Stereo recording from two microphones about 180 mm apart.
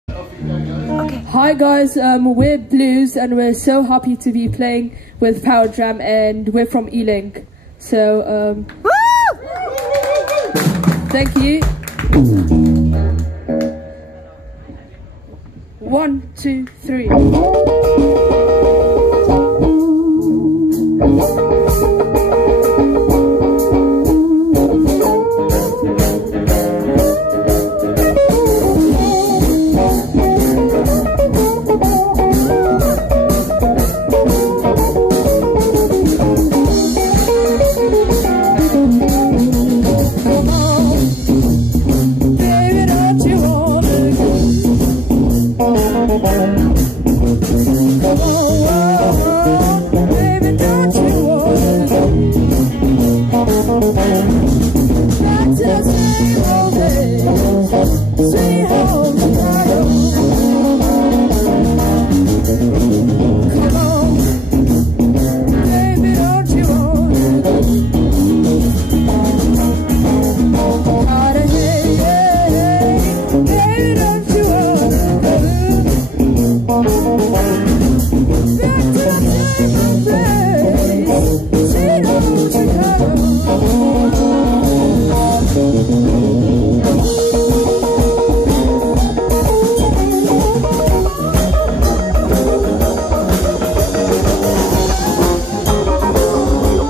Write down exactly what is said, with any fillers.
Okay. Hi guys, um, we're Blues and we're so happy to be playing with Power Jam, and we're from Ealing. So, um, thank you. One, two, three.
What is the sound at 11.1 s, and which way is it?
Music, 55° right (ahead or behind).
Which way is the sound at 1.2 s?
55° right (ahead or behind).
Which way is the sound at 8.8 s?
Centre (ahead or behind).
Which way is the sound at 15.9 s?
55° right (ahead or behind).